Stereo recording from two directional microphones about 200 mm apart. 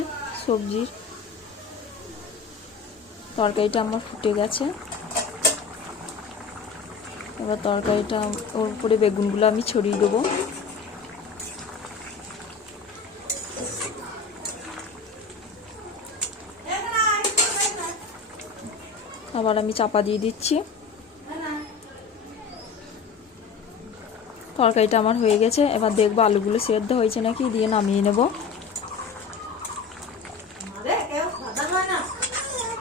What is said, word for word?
সবজির তরকারিটা আমার ফুটে গেছে। এবার তরকারিটা ওর উপরে বেগুনগুলো আমি ছড়িয়ে দেবো। আবার আমি চাপা দিয়ে দিচ্ছি। তরকারিটা আমার হয়ে গেছে। এবার দেখবো আলুগুলো সেদ্ধ হয়েছে নাকি, দিয়ে নামিয়ে নেব।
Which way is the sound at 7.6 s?
25° left (ahead or behind).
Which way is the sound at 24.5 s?
30° left (ahead or behind).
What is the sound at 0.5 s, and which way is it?
A woman's voice, 30° left (ahead or behind).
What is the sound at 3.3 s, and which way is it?
Speech, 25° left (ahead or behind).